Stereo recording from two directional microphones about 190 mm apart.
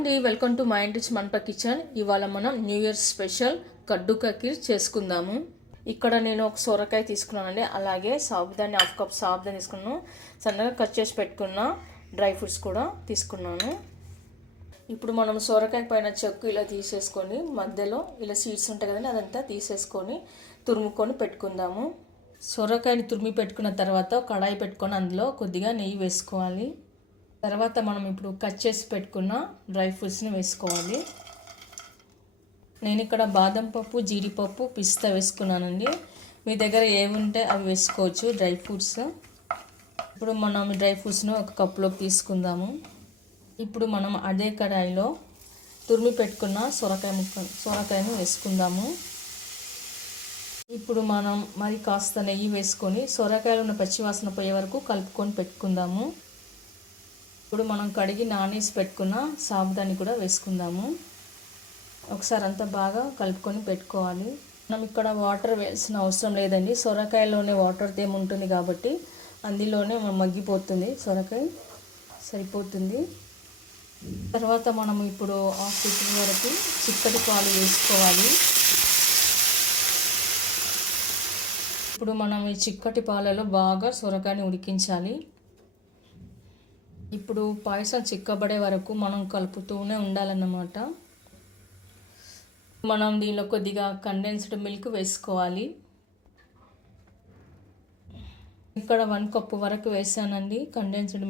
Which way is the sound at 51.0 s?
30° left (ahead or behind).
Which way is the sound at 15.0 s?
25° left (ahead or behind).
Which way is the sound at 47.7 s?
40° left (ahead or behind).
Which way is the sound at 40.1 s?
40° left (ahead or behind).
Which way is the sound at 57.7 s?
40° left (ahead or behind).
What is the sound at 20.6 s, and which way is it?
Speech, 20° left (ahead or behind).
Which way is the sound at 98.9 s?
40° left (ahead or behind).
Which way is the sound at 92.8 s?
30° left (ahead or behind).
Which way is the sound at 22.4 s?
30° left (ahead or behind).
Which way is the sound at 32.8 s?
35° left (ahead or behind).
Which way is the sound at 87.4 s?
40° left (ahead or behind).